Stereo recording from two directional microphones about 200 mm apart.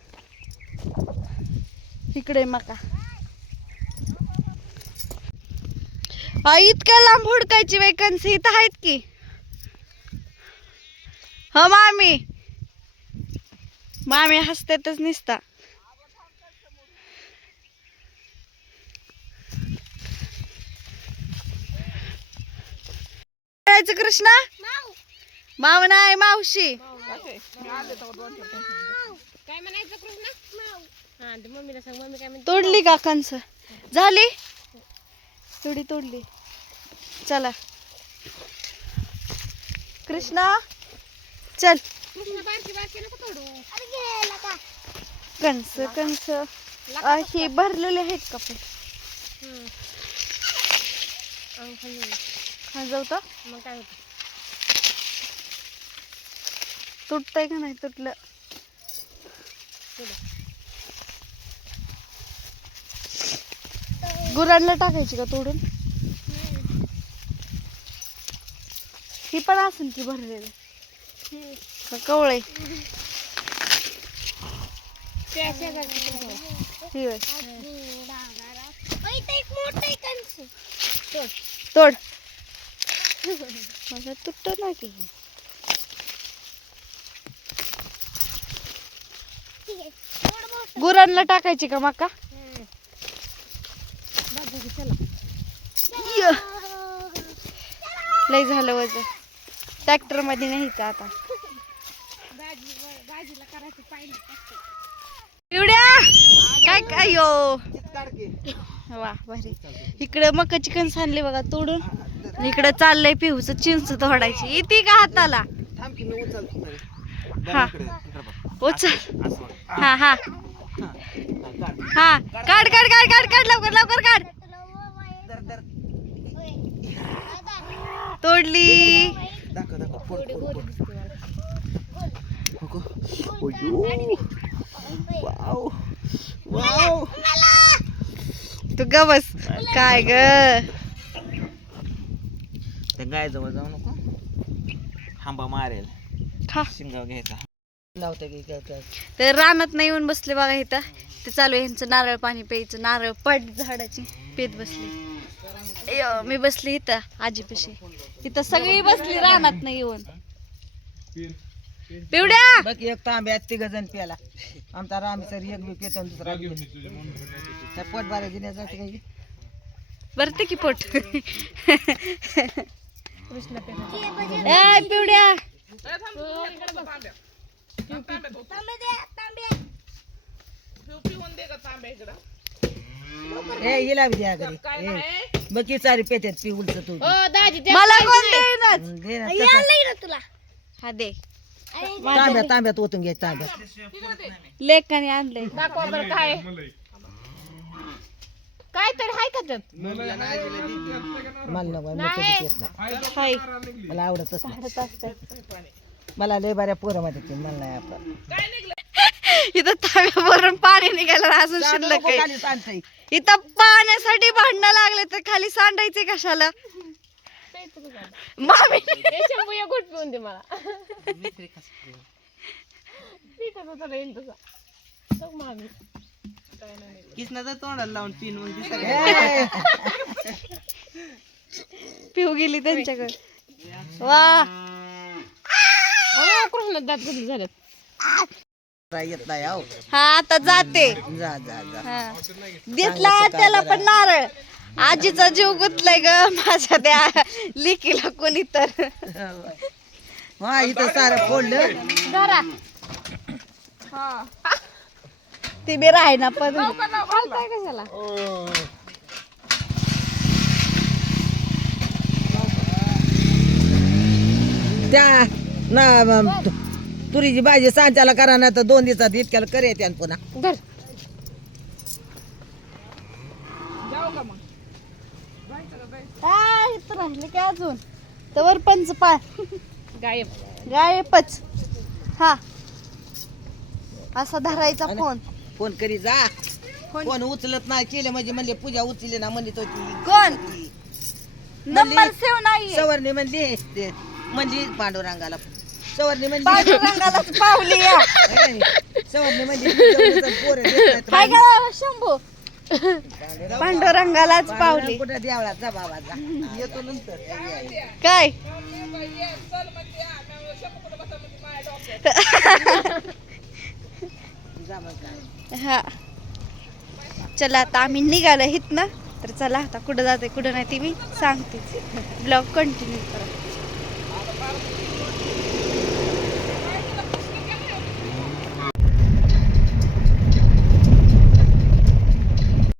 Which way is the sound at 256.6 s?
Centre (ahead or behind).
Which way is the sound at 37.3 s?
5° right (ahead or behind).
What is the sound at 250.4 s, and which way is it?
Speech, 20° right (ahead or behind).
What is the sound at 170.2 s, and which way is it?
Speech, 5° right (ahead or behind).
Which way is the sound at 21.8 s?
10° right (ahead or behind).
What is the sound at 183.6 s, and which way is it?
Speech, 55° right (ahead or behind).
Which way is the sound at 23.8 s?
15° right (ahead or behind).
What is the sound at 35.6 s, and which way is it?
Speech, 25° left (ahead or behind).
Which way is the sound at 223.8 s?
15° left (ahead or behind).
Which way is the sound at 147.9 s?
45° right (ahead or behind).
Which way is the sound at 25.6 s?
20° right (ahead or behind).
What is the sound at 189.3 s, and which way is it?
Speech, 65° right (ahead or behind).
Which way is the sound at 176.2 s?
35° left (ahead or behind).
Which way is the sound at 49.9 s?
25° right (ahead or behind).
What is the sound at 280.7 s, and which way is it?
Speech, 5° right (ahead or behind).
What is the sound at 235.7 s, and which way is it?
Dog, 15° right (ahead or behind).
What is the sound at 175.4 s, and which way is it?
Speech, 10° left (ahead or behind).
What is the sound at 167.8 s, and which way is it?
Speech, centre (ahead or behind).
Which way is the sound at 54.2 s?
20° right (ahead or behind).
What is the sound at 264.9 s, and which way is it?
A man's voice, 45° right (ahead or behind).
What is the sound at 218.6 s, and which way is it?
Speech, 20° left (ahead or behind).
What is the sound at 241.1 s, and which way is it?
Speech, 15° right (ahead or behind).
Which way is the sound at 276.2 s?
30° right (ahead or behind).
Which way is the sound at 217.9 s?
Centre (ahead or behind).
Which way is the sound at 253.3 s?
60° right (ahead or behind).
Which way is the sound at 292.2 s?
10° right (ahead or behind).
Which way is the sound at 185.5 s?
60° right (ahead or behind).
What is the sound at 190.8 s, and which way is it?
Speech, 25° left (ahead or behind).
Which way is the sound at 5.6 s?
5° left (ahead or behind).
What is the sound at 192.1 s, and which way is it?
Speech, 60° left (ahead or behind).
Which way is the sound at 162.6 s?
50° right (ahead or behind).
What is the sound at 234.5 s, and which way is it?
Moo, 50° right (ahead or behind).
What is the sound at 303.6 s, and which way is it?
Speech, 10° right (ahead or behind).